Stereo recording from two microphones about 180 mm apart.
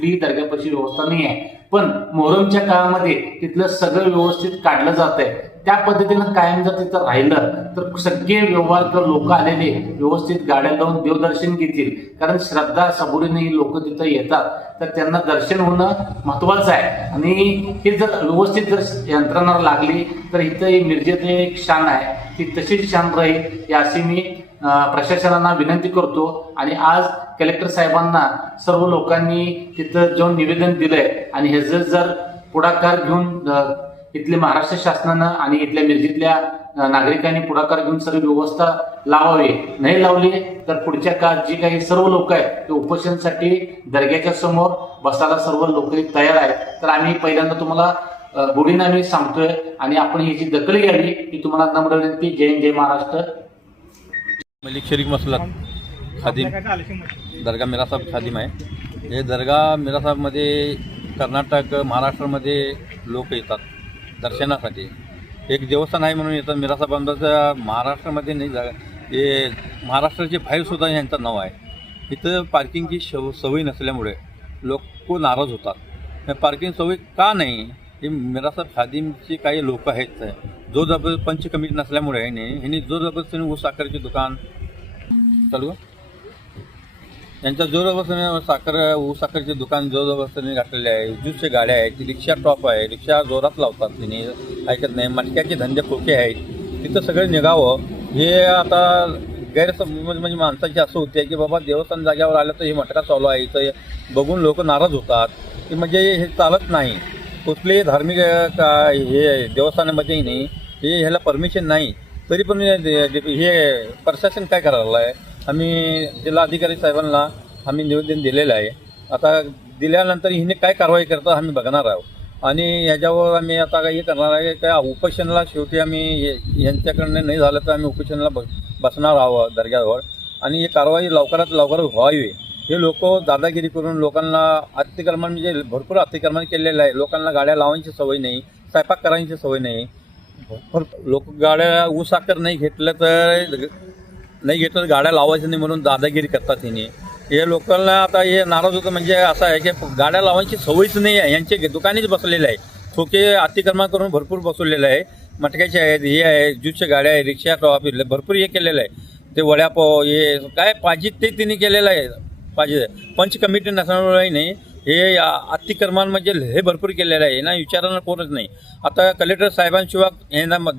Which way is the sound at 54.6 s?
Centre (ahead or behind).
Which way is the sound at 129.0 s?
25° right (ahead or behind).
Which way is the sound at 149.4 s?
Centre (ahead or behind).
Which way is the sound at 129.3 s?
5° right (ahead or behind).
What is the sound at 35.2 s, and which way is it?
Speech, 10° right (ahead or behind).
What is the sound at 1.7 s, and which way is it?
A man's voice, 5° right (ahead or behind).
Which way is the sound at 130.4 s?
25° right (ahead or behind).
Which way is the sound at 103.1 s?
25° right (ahead or behind).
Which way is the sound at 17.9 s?
10° right (ahead or behind).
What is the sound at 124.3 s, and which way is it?
A man's voice, 25° right (ahead or behind).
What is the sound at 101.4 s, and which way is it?
Speech, 5° right (ahead or behind).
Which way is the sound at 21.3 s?
10° right (ahead or behind).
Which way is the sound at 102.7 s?
5° right (ahead or behind).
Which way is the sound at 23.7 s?
10° right (ahead or behind).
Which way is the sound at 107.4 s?
25° right (ahead or behind).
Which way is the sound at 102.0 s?
30° right (ahead or behind).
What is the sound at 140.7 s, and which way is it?
Speech, centre (ahead or behind).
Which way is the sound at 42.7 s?
5° right (ahead or behind).